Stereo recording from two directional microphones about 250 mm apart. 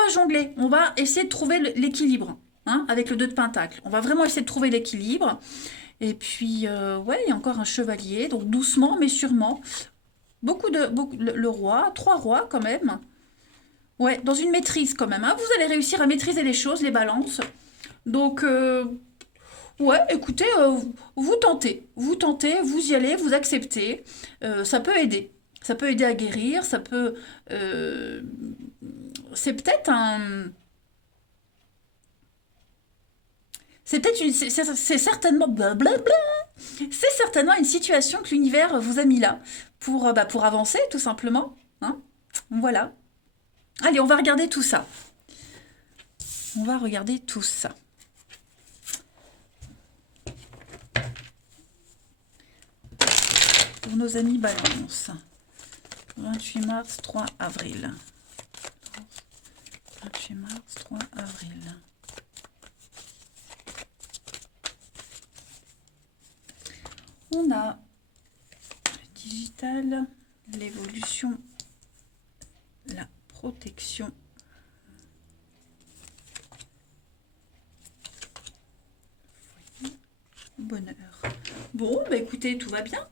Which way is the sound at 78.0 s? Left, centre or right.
Centre.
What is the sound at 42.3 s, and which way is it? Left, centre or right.
Speech, left.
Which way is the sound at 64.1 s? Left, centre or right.
Left.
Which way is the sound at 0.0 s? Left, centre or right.
Left.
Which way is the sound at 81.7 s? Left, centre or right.
Left.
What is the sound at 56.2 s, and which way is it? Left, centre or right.
Speech, left.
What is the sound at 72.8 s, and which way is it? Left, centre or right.
Speech, left.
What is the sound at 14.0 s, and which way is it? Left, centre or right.
A woman's voice, left.